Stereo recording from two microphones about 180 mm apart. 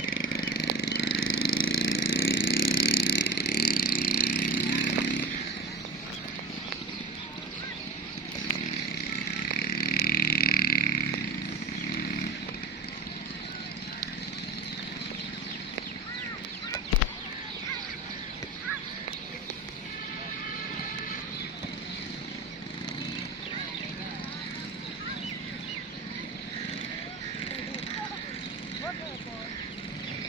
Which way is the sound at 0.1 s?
55° left (ahead or behind).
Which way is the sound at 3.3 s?
60° left (ahead or behind).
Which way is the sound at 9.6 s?
55° left (ahead or behind).